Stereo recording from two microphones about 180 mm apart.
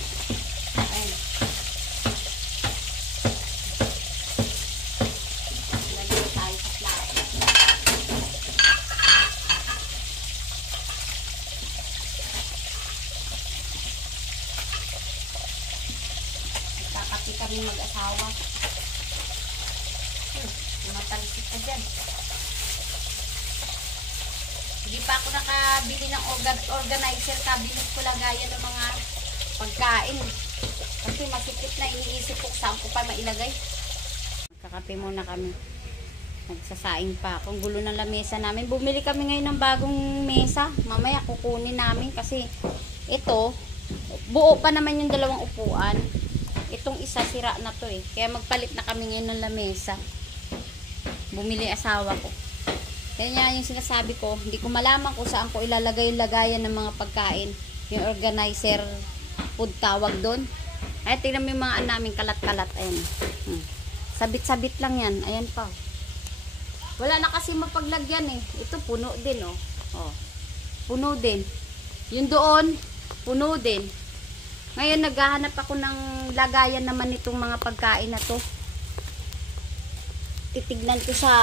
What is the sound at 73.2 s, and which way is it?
Speech, 5° left (ahead or behind).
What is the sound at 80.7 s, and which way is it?
A woman's voice, 35° right (ahead or behind).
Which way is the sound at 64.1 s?
15° left (ahead or behind).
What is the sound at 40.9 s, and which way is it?
A woman's voice, 15° left (ahead or behind).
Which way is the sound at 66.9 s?
20° left (ahead or behind).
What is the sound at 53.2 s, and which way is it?
A woman's voice, 20° left (ahead or behind).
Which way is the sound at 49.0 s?
25° right (ahead or behind).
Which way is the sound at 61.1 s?
5° left (ahead or behind).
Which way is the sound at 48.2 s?
5° left (ahead or behind).